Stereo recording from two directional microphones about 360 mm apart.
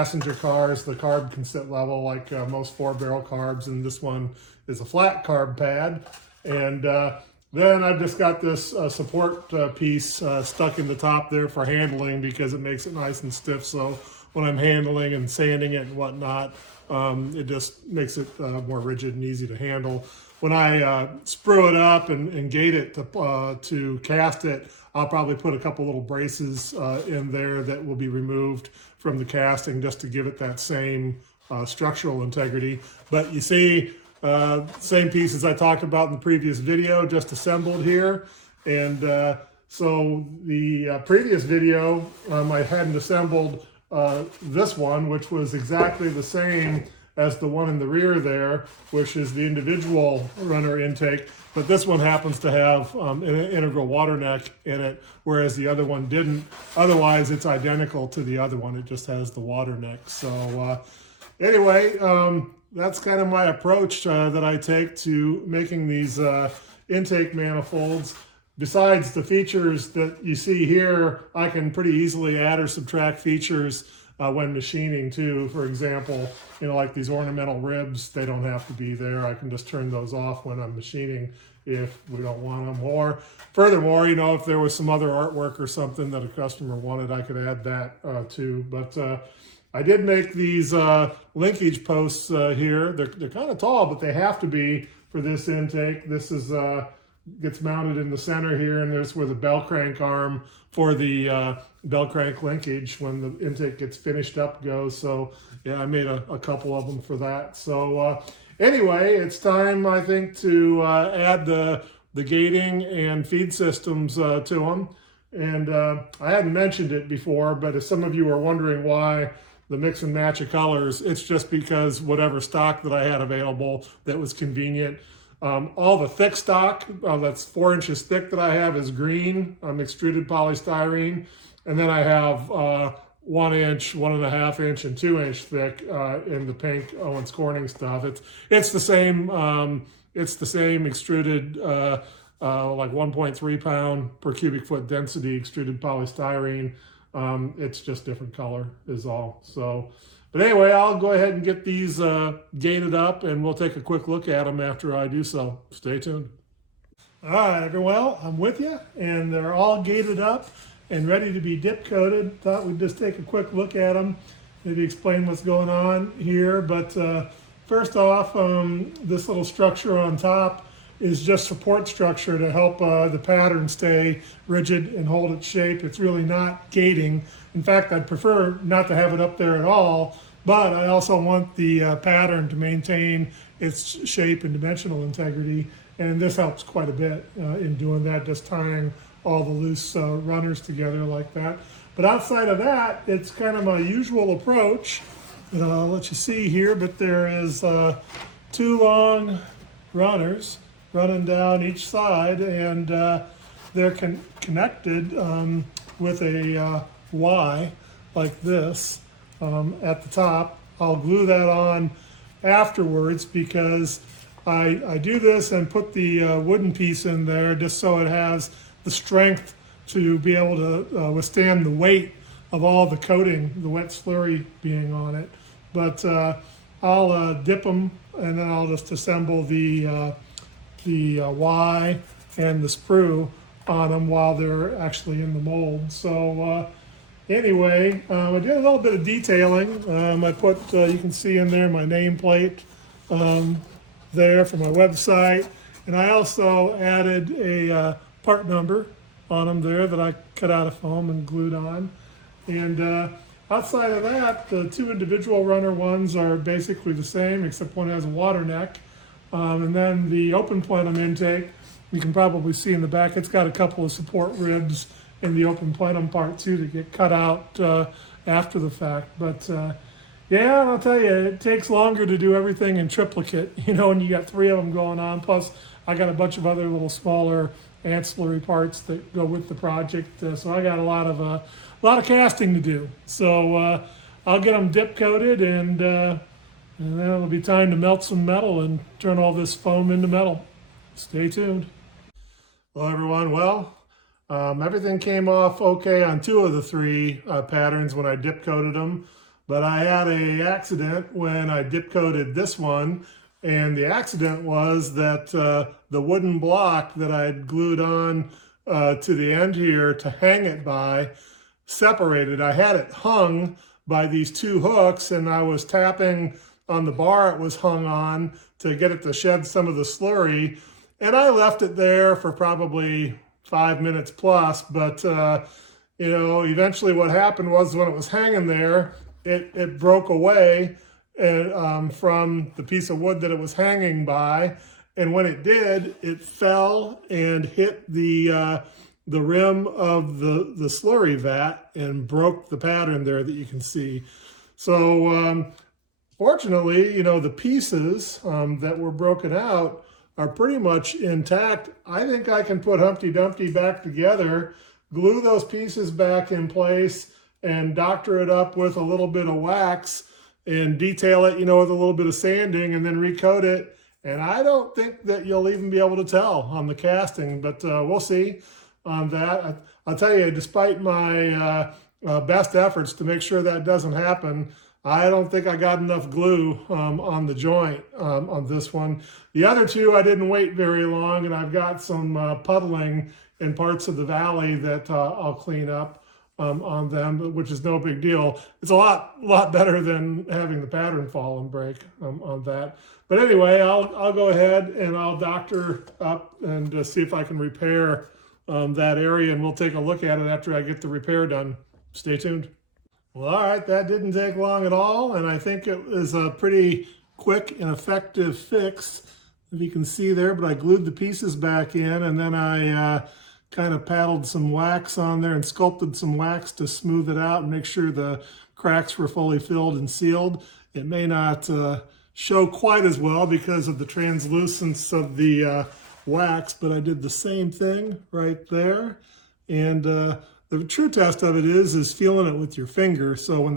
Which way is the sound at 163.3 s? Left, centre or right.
Centre.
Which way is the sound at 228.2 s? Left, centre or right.
Centre.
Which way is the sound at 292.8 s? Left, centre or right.
Centre.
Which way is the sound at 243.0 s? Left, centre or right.
Centre.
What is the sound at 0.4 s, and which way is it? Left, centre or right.
A man's voice, centre.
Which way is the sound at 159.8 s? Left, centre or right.
Centre.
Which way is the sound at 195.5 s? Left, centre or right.
Centre.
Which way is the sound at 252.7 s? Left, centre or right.
Centre.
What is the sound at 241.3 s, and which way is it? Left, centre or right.
Speech, right.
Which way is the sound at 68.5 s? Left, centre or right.
Centre.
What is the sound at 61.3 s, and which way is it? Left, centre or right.
Speech, centre.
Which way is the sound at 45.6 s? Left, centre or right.
Centre.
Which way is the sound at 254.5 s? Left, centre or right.
Centre.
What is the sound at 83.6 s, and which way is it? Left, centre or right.
Speech, centre.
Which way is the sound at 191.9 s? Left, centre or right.
Centre.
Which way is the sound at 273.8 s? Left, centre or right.
Centre.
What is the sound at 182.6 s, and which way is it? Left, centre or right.
Speech, centre.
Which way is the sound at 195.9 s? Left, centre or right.
Centre.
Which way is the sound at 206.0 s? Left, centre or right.
Centre.